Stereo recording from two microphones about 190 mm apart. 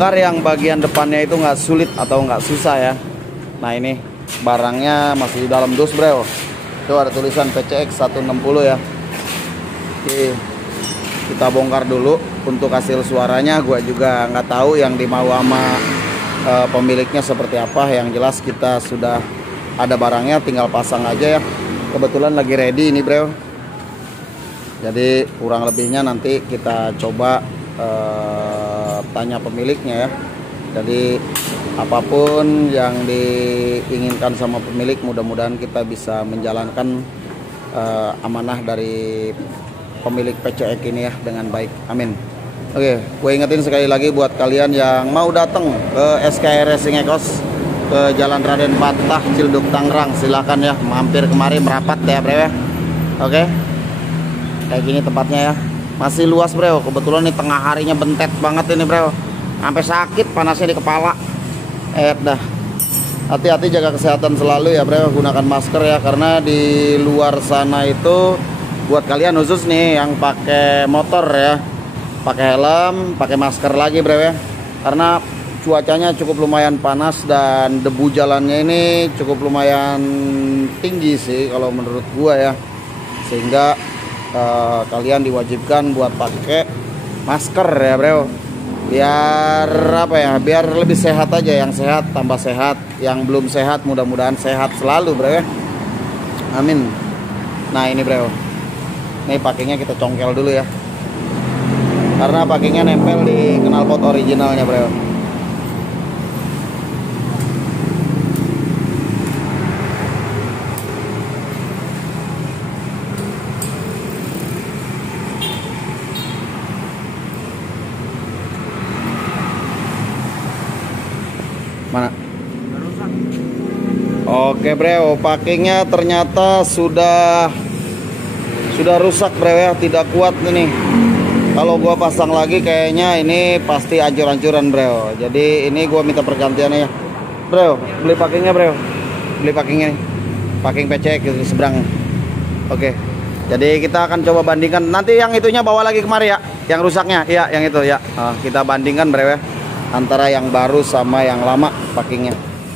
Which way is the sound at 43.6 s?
Centre (ahead or behind).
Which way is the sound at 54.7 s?
Centre (ahead or behind).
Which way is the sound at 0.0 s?
Centre (ahead or behind).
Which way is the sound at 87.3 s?
Centre (ahead or behind).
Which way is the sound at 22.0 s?
20° right (ahead or behind).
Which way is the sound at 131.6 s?
Centre (ahead or behind).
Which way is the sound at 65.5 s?
Centre (ahead or behind).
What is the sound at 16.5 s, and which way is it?
Speech, centre (ahead or behind).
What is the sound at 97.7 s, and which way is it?
Speech, centre (ahead or behind).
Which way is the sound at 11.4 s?
Centre (ahead or behind).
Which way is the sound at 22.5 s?
Centre (ahead or behind).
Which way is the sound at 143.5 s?
Centre (ahead or behind).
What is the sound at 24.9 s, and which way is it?
Speech, centre (ahead or behind).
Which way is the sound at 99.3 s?
Centre (ahead or behind).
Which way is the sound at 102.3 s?
Centre (ahead or behind).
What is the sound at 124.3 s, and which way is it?
Speech, centre (ahead or behind).